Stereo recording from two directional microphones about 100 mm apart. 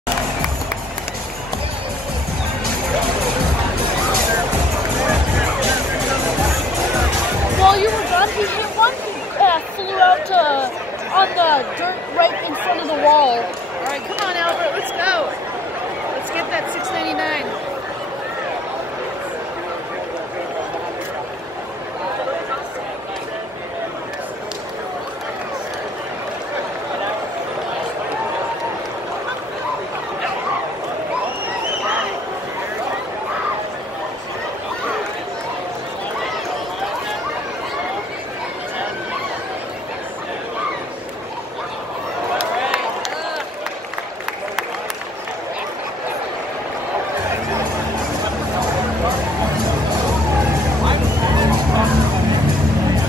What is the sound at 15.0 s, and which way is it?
Speech, 15° right (ahead or behind).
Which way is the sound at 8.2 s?
25° left (ahead or behind).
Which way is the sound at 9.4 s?
15° left (ahead or behind).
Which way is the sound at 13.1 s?
10° left (ahead or behind).